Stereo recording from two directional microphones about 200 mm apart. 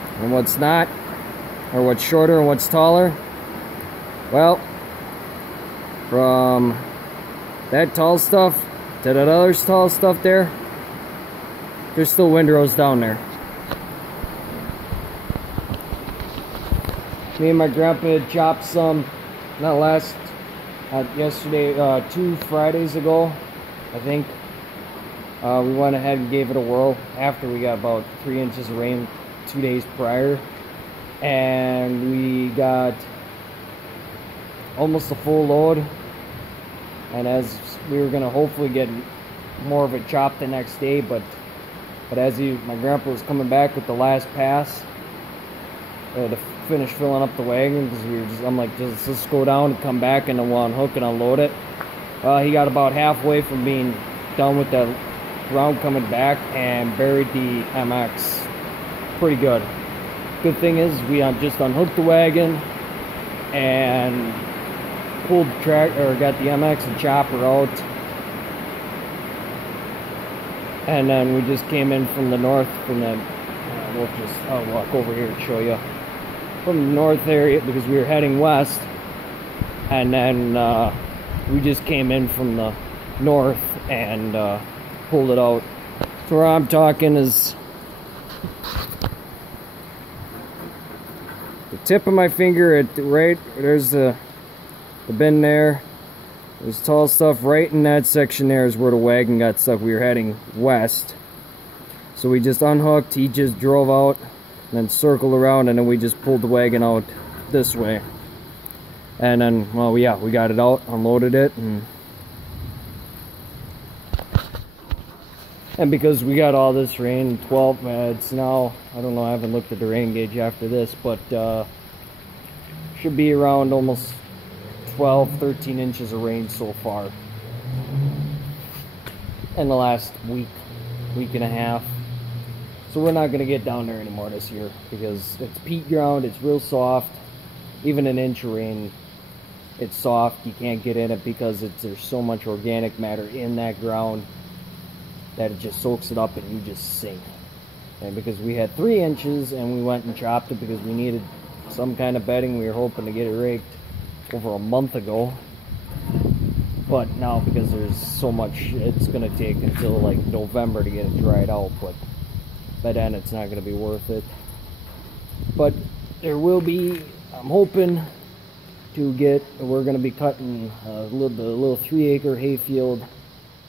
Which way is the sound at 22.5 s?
15° left (ahead or behind).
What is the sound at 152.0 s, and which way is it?
Speech, 15° left (ahead or behind).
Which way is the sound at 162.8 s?
10° left (ahead or behind).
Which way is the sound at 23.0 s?
Centre (ahead or behind).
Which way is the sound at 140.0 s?
15° left (ahead or behind).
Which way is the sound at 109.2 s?
30° left (ahead or behind).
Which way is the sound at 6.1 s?
5° left (ahead or behind).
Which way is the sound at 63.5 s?
10° left (ahead or behind).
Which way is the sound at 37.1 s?
15° left (ahead or behind).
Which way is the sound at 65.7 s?
15° left (ahead or behind).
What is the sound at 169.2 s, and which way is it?
Speech, 5° left (ahead or behind).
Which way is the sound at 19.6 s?
15° left (ahead or behind).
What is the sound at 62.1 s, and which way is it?
Speech, 15° left (ahead or behind).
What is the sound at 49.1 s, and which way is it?
Speech, 15° left (ahead or behind).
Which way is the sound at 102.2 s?
5° left (ahead or behind).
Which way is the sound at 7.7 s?
5° left (ahead or behind).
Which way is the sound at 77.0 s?
5° left (ahead or behind).